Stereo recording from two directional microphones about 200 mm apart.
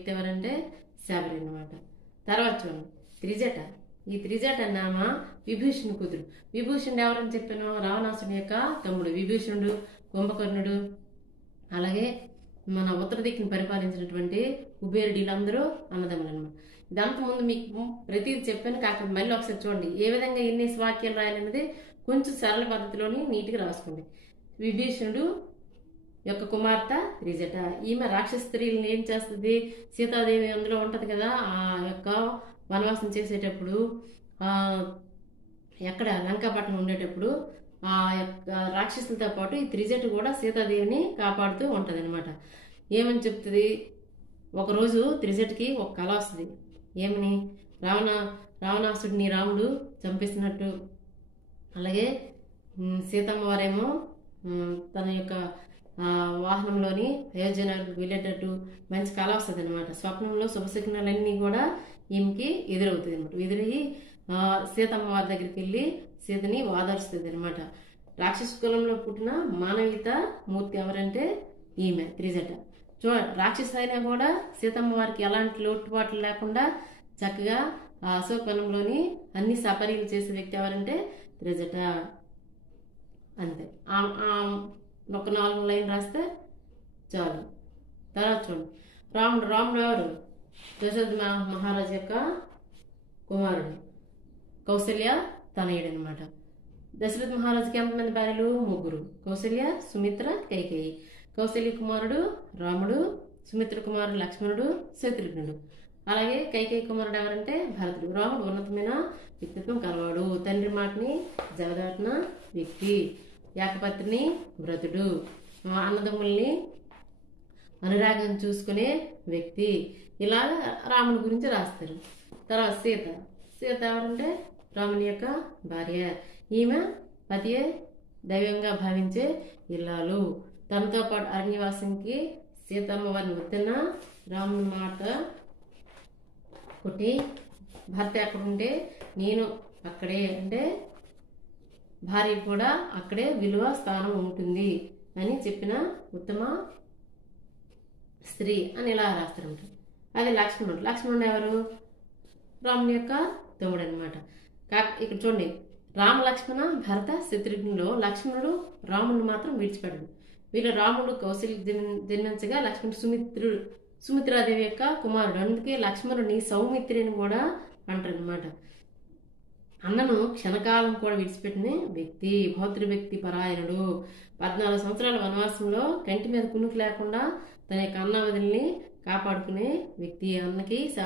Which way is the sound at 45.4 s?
35° right (ahead or behind).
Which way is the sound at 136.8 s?
50° right (ahead or behind).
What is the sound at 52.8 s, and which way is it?
A woman's voice, 40° right (ahead or behind).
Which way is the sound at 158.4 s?
50° right (ahead or behind).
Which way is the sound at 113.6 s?
50° right (ahead or behind).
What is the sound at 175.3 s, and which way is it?
A woman's voice, 50° right (ahead or behind).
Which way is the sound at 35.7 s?
45° right (ahead or behind).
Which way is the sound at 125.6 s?
45° right (ahead or behind).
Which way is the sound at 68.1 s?
40° right (ahead or behind).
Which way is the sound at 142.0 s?
45° right (ahead or behind).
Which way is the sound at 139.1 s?
50° right (ahead or behind).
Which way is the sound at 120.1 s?
40° right (ahead or behind).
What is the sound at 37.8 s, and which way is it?
A woman's voice, 45° right (ahead or behind).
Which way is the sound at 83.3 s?
45° right (ahead or behind).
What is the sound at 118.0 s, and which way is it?
A woman's voice, 45° right (ahead or behind).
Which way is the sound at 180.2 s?
45° right (ahead or behind).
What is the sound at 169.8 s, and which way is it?
A woman's voice, 45° right (ahead or behind).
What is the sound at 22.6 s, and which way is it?
A woman's voice, 50° right (ahead or behind).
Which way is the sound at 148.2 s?
50° right (ahead or behind).